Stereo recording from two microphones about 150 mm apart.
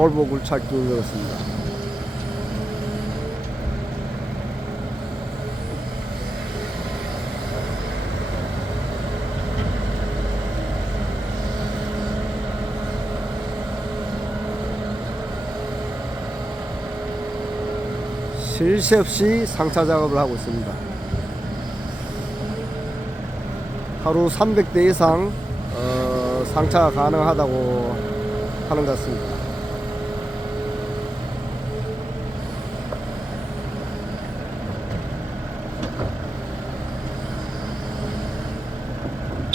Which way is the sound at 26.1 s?
Centre (ahead or behind).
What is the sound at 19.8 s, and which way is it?
Speech, 5° right (ahead or behind).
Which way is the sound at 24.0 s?
5° right (ahead or behind).